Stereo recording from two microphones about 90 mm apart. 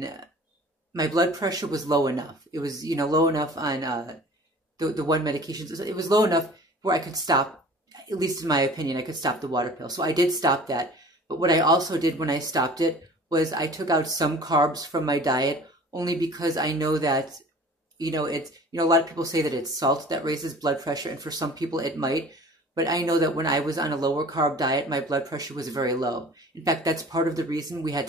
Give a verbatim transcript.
my blood pressure was low enough. It was, you know, low enough on uh, the, the one medication. It was low enough where I could stop, at least in my opinion, I could stop the water pill. So I did stop that. But what I also did when I stopped it was I took out some carbs from my diet, only because I know that, you know, it's, you know, a lot of people say that it's salt that raises blood pressure, and for some people it might. But I know that when I was on a lower carb diet, my blood pressure was very low. In fact, that's part of the reason we had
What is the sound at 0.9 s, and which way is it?
Speech, 45° right (ahead or behind).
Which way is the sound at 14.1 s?
45° right (ahead or behind).